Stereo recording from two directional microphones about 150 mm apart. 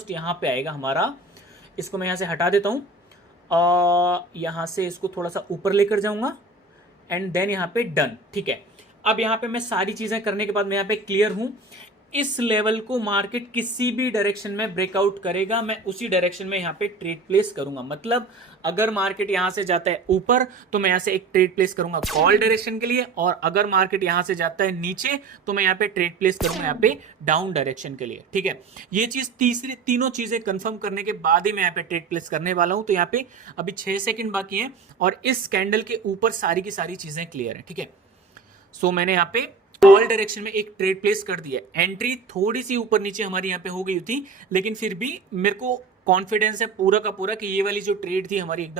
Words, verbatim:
यहाँ पे आएगा हमारा, इसको मैं यहाँ से हटा देता हूँ, यहाँ से इसको थोड़ा सा ऊपर लेकर जाऊँगा एंड देन यहाँ पे डन। ठीक है, अब यहाँ पे मैं सारी चीज़ें करने के बाद मैं यहाँ पे क्लियर हूँ। इस लेवल को मार्केट किसी भी डायरेक्शन में ब्रेकआउट करेगा, मैं उसी डायरेक्शन में यहाँ पे ट्रेड प्लेस करूंगा। मतलब अगर मार्केट यहाँ से जाता है ऊपर तो मैं यहाँ से एक ट्रेड प्लेस करूंगा कॉल डायरेक्शन के लिए, और अगर मार्केट यहाँ से जाता है नीचे तो मैं यहाँ पे ट्रेड प्लेस करूंगा यहाँ पे डाउन डायरेक्शन के लिए। ठीक है, ये चीज तीसरी तीनों चीजें कंफर्म करने के बाद ही मैं यहाँ पे ट्रेड प्लेस करने वाला हूँ। तो यहाँ पे अभी छह सेकेंड बाकी है और इस कैंडल के ऊपर सारी की सारी चीजें क्लियर है। ठीक है, सो मैंने यहाँ पे कॉल डायरेक्शन में एक ट्रेड प्लेस कर दिया। एंट्री थोड़ी सी ऊपर नीचे हमारी यहाँ पे हो गई थी, लेकिन फिर भी मेरे को कॉन्फिडेंस है पूरा का पूरा कि ये वाली जो ट्रेड थी हमारी एकदम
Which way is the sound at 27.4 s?
50° right (ahead or behind).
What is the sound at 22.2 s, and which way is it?
Speech, 90° right.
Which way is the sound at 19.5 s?
40° right (ahead or behind).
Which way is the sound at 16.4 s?
45° right (ahead or behind).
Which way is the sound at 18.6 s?
25° right (ahead or behind).